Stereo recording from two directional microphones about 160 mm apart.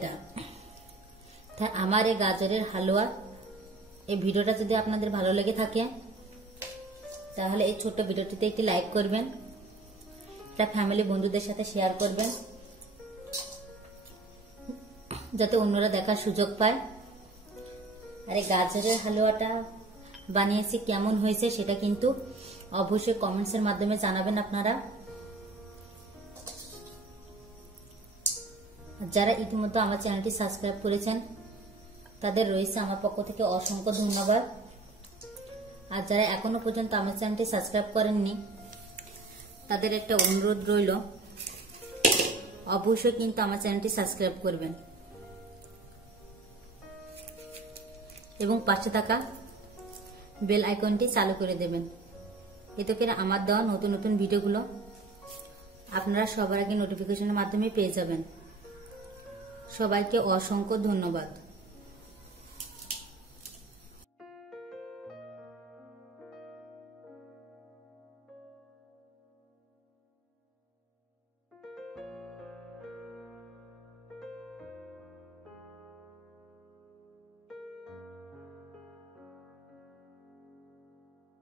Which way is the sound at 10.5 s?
45° right (ahead or behind).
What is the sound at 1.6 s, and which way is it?
A woman's voice, 45° right (ahead or behind).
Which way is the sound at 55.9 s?
75° right (ahead or behind).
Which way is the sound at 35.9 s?
40° right (ahead or behind).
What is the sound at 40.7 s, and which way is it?
Speech, 90° right.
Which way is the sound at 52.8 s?
75° right (ahead or behind).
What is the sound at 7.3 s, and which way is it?
A woman's voice, 45° right (ahead or behind).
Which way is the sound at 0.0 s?
40° right (ahead or behind).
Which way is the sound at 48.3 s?
85° right.